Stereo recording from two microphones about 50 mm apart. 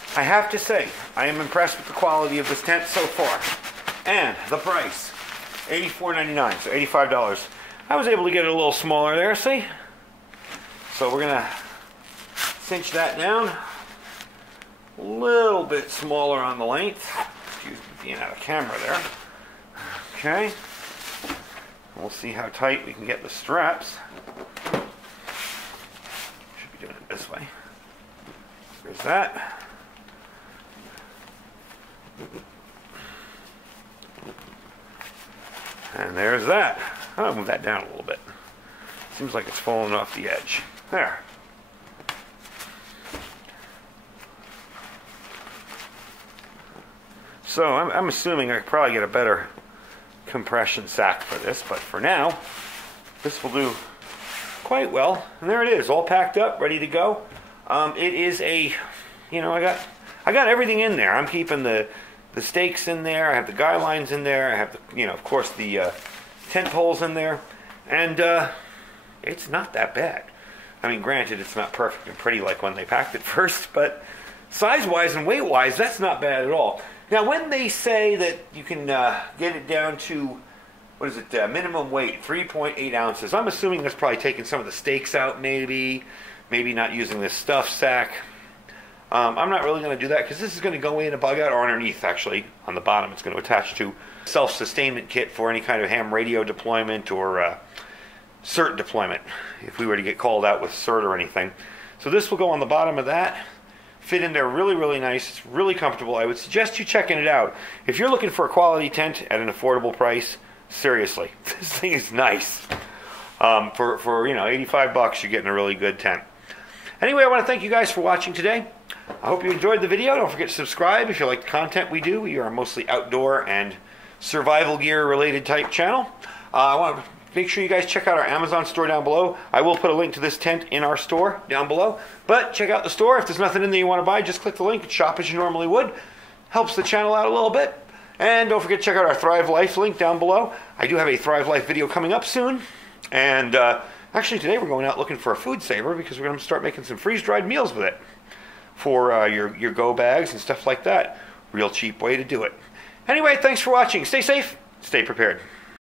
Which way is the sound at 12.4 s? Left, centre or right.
Centre.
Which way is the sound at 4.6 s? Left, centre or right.
Centre.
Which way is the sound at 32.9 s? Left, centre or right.
Right.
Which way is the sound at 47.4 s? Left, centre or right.
Right.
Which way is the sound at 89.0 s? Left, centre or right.
Right.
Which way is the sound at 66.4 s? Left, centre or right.
Right.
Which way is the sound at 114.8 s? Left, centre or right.
Centre.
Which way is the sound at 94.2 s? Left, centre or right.
Centre.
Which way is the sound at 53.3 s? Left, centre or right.
Right.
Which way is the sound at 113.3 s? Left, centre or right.
Centre.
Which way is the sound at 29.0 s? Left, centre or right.
Right.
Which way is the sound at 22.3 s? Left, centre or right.
Right.